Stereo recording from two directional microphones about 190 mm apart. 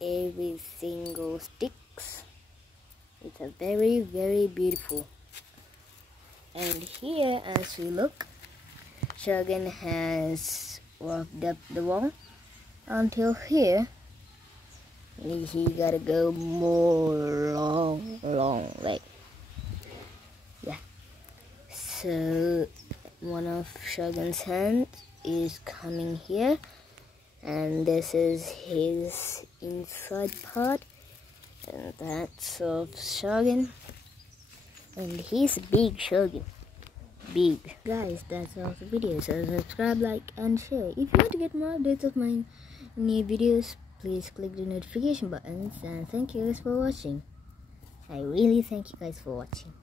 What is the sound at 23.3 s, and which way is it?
Speech, 5° left (ahead or behind).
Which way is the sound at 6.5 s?
30° right (ahead or behind).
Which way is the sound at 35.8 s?
Centre (ahead or behind).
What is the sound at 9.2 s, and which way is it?
Speech, 5° left (ahead or behind).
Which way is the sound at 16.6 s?
20° right (ahead or behind).